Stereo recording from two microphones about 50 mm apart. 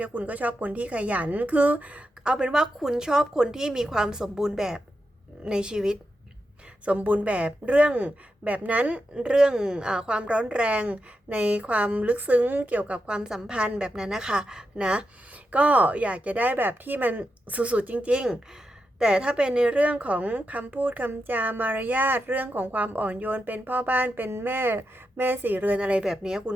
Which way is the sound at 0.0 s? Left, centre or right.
Right.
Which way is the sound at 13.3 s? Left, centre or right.
Centre.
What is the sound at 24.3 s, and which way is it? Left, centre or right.
Speech, right.